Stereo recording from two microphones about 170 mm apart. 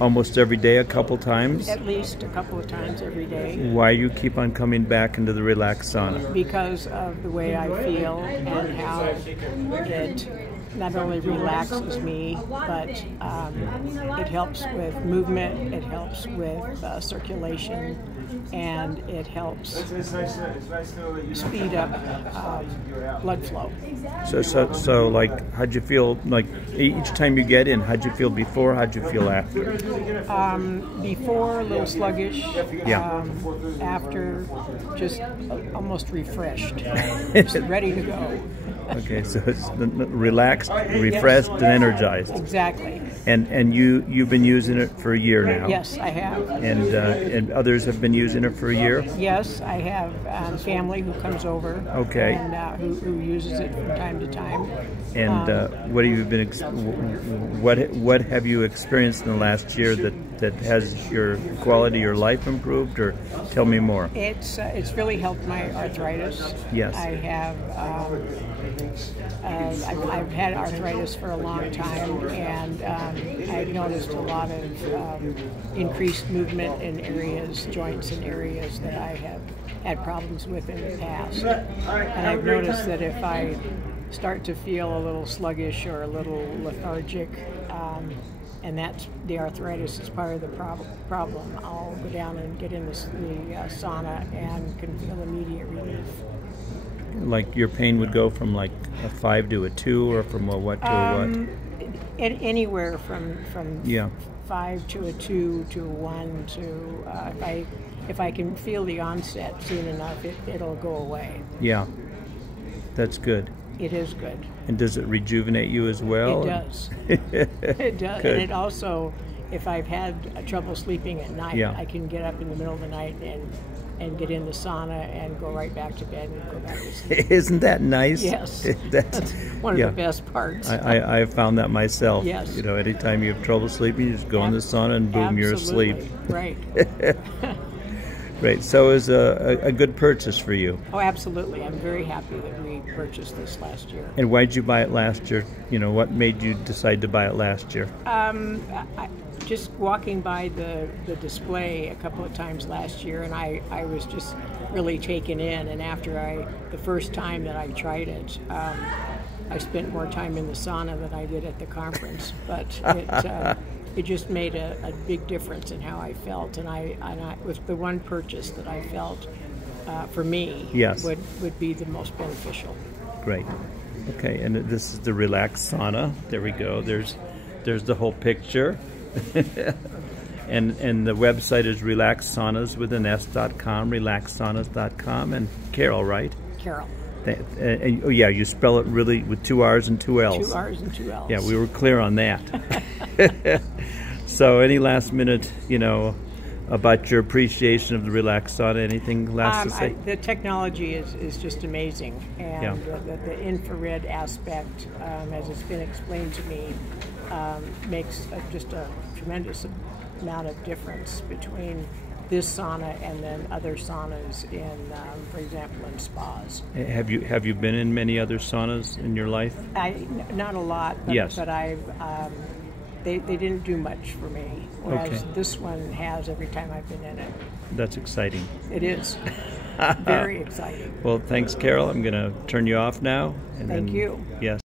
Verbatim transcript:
Almost every day, a couple times? At least a couple of times every day. Why do you keep on coming back into the relaxed sauna? Because of the way I feel and how it not only relaxes me, but um, it helps with movement, it helps with uh, circulation, and it helps speed up um, blood flow. So, so, so, like, how'd you feel, like, each time you get in, how'd you feel before, how'd you feel after? Um, before, a little sluggish. Yeah. Um, after, just almost refreshed, just ready to go. Okay, so it's relaxed, refreshed, and energized. Exactly. And and you you've been using it for a year now. Yes, I have. And uh, and others have been using it for a year. Yes, I have um, family who comes over. Okay. And uh, who, who uses it from time to time. And um, uh, what have you been? Ex what what have you experienced in the last year that that has your quality of your life improved? Or tell me more. It's uh, it's really helped my arthritis. Yes. I have. Um, Uh, I've, I've had arthritis for a long time, and um, I've noticed a lot of um, increased movement in areas, joints and areas that I have had problems with in the past. And I've noticed that if I start to feel a little sluggish or a little lethargic, um, and that's the arthritis is part of the prob problem, I'll go down and get in the, the uh, sauna and can feel immediate relief. Like your pain would go from like a five to a two, or from a what to um, a what? Anywhere from from yeah. five to a two to a one to uh, if I if I can feel the onset soon enough, it it'll go away. Yeah, that's good. It is good. And does it rejuvenate you as well? It does. It does, good. And it also, if I've had uh, trouble sleeping at night, yeah. I can get up in the middle of the night and. and get in the sauna and go right back to bed and go back to sleep. Isn't that nice? Yes. That's, That's one of yeah. the best parts. I, I, I've found that myself. Yes. You know, anytime you have trouble sleeping, you just go Ab in the sauna and boom, absolutely. You're asleep. Right. Right. So it was a, a, a good purchase for you. Oh, absolutely. I'm very happy that we purchased this last year. And why did you buy it last year? You know, what made you decide to buy it last year? Um, I, Just walking by the, the display a couple of times last year, and I, I was just really taken in. And after I, the first time that I tried it, um, I spent more time in the sauna than I did at the conference. But it, uh, it just made a, a big difference in how I felt. And I, and I was the one purchase that I felt uh, for me yes. would, would be the most beneficial. Great. Okay, and this is the relaxed sauna. There we go. There's, there's the whole picture. and and the website is relaxed saunas with an S dot com, relaxed saunas dot com, and Carol, right? Carol. Th uh, and, oh yeah, you spell it really with two R's and two L's. Two R's and two L's. Yeah, we were clear on that. So, any last minute, you know, about your appreciation of the relaxed sauna? Anything last um, to say? I, the technology is is just amazing, and yeah. the, the, the infrared aspect, um, as it's been explained to me. Um, makes a, just a tremendous amount of difference between this sauna and then other saunas in, um, for example, in spas. Have you have you been in many other saunas in your life? I not a lot, but, yes. but I've um, they they didn't do much for me, whereas okay. this one has every time I've been in it. That's exciting. It is. Very exciting. Well, thanks, Carol. I'm going to turn you off now. And Thank then, you. Yes.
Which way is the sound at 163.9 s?
5° left (ahead or behind).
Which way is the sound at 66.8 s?
15° left (ahead or behind).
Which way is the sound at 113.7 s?
5° left (ahead or behind).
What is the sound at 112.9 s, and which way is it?
Speech, 20° left (ahead or behind).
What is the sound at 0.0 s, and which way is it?
Speech, 20° left (ahead or behind).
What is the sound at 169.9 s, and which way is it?
Speech, centre (ahead or behind).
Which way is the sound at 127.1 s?
15° left (ahead or behind).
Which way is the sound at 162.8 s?
15° left (ahead or behind).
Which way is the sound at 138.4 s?
20° left (ahead or behind).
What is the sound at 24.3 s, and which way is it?
Speech, 20° left (ahead or behind).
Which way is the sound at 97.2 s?
20° left (ahead or behind).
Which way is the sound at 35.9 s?
5° left (ahead or behind).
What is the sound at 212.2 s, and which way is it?
Speech, 5° left (ahead or behind).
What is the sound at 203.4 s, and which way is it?
A woman's voice, 5° left (ahead or behind).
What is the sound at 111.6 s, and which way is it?
Speech, 20° left (ahead or behind).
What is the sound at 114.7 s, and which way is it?
Speech, 20° left (ahead or behind).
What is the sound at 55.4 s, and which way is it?
Speech, 15° left (ahead or behind).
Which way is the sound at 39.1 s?
15° left (ahead or behind).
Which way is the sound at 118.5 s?
5° left (ahead or behind).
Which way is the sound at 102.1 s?
5° left (ahead or behind).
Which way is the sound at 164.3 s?
5° left (ahead or behind).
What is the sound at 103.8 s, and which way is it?
Speech, 20° left (ahead or behind).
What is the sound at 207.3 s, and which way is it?
A woman's voice, 5° left (ahead or behind).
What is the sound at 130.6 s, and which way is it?
Speech, 20° left (ahead or behind).